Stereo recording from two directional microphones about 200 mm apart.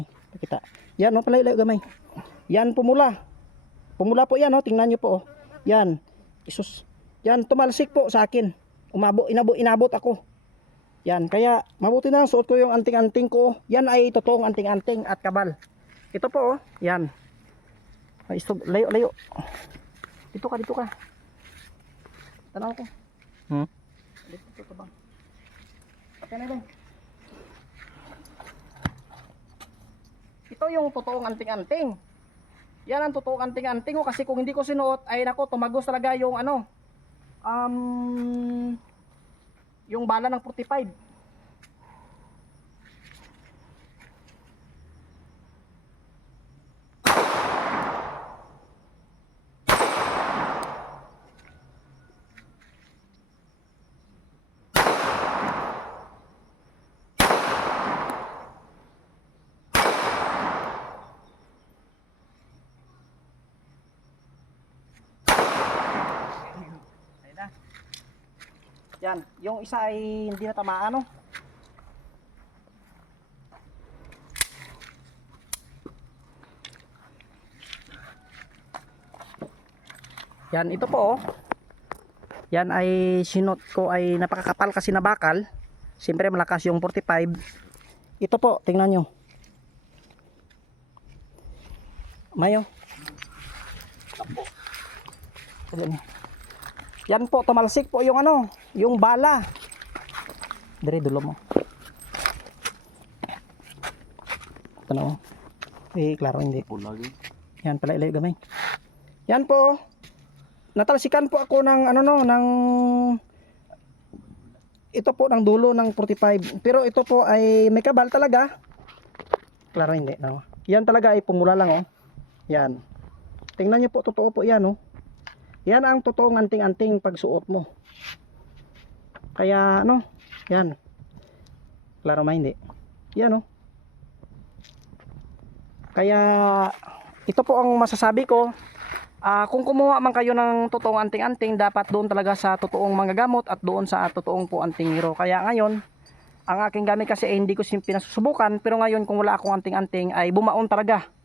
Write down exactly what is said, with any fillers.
Kita. Yan oh, palayo-layo gamay. Yan pumula. Pumula po yan oh, tingnan niyo po oh. Yan. Isus. Yan tumalsik po sa akin. Umabot, inabot, inabot ako. Yan, kaya mabuti na lang suot ko yung anting-anting ko. Yan ay totoong anting-anting at kabal. Ito po oh, yan. Ay, layo, layo. Dito ka, dito ka. Tanaw ko. Hmm? Dito, dito ba? Okay na lang. Ito yung totoong anting-anting. Yan ang totoong anting-anting ko kasi kung hindi ko sinuot ay nako tumagos talaga yung ano um yung bala ng forty-five. Yan, yung isa ay hindi na tamaan, no? Yan, ito po, oh. Yan ay sinot ko ay napakakapal kasi nabakal. Siyempre malakas yung forty-five. Ito po, tingnan nyo. Mayo. Yan po, tumalsik po yung ano, yung bala. Dire dulo mo. Ito na oh. Eh, klaro hindi. Yan pala ilayo gamay. Yan po. Natalsikan po ako ng ano no, ng ito po ng dulo ng forty-five. Pero ito po ay may kabal talaga. Klaro hindi, no. Yan talaga ay pumula lang oh. Yan. Tingnan niyo po, totoo po yan oh. Yan ang totoong anting-anting pagsuot mo. Kaya ano, yan. Klaro ma hindi. Yan oh. Kaya ito po ang masasabi ko. Uh, kung kumuha man kayo ng totoong anting-anting, dapat doon talaga sa totoong manggagamot at doon sa totoong po antingero. Kaya ngayon, ang aking gamit kasi eh, hindi ko pinasusubukan, pero ngayon kung wala akong anting-anting ay bumaon talaga.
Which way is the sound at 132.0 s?
70° left (ahead or behind).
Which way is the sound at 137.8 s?
Centre (ahead or behind).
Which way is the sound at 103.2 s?
35° right (ahead or behind).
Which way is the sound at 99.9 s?
45° right (ahead or behind).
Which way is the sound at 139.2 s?
5° right (ahead or behind).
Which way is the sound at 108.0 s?
50° left (ahead or behind).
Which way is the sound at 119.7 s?
65° left (ahead or behind).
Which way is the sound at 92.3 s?
45° left (ahead or behind).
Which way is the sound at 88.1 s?
35° left (ahead or behind).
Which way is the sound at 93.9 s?
45° right (ahead or behind).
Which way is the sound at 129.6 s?
65° left (ahead or behind).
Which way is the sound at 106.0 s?
45° left (ahead or behind).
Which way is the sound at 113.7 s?
50° left (ahead or behind).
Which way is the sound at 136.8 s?
15° right (ahead or behind).